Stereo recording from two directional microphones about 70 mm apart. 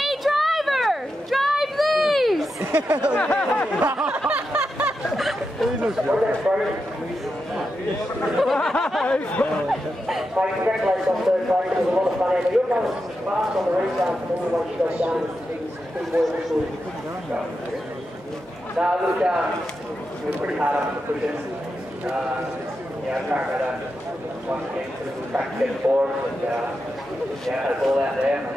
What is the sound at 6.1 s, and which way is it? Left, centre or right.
A man's voice, centre.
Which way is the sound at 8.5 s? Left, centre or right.
Centre.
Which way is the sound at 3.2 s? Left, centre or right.
Centre.